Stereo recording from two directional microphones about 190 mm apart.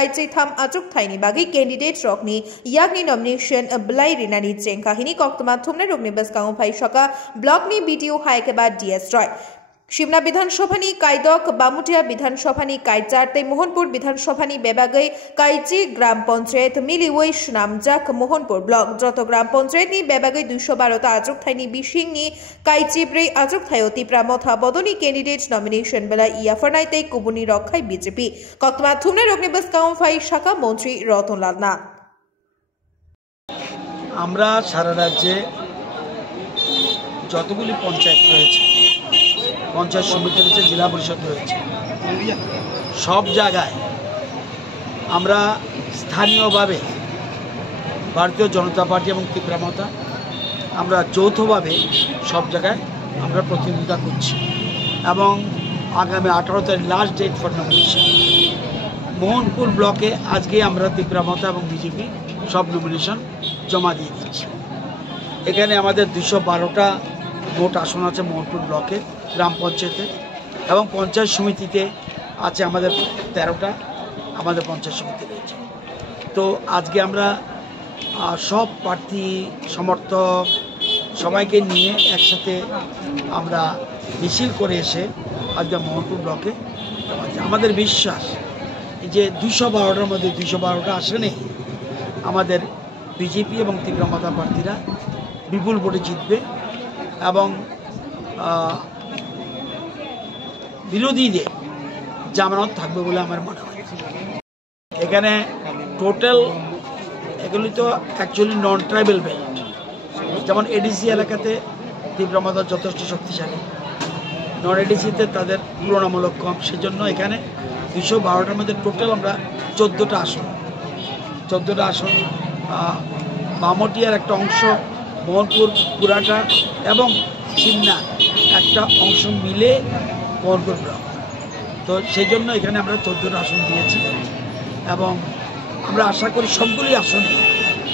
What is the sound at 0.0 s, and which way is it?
A woman's voice, 25° left (ahead or behind).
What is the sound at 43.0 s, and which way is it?
A man's voice, centre (ahead or behind).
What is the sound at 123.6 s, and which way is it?
Speech, 5° right (ahead or behind).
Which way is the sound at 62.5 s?
5° right (ahead or behind).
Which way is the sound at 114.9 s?
5° right (ahead or behind).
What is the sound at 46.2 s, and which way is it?
Speech, centre (ahead or behind).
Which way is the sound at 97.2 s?
5° right (ahead or behind).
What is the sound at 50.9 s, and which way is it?
Speech, 5° right (ahead or behind).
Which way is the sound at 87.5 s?
5° right (ahead or behind).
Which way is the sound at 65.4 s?
5° right (ahead or behind).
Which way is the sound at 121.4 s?
5° right (ahead or behind).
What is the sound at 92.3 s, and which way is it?
Speech, 5° right (ahead or behind).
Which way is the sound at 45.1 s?
5° right (ahead or behind).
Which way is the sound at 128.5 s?
10° right (ahead or behind).